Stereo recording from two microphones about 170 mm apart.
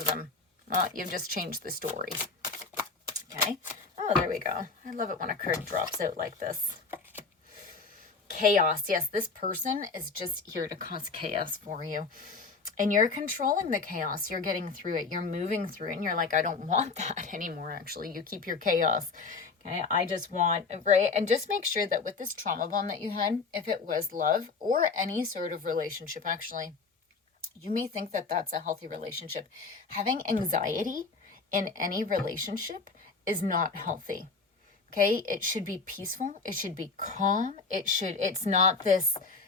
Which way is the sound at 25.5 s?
55° right (ahead or behind).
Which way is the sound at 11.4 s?
50° right (ahead or behind).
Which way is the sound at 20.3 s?
45° right (ahead or behind).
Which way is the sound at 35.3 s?
50° right (ahead or behind).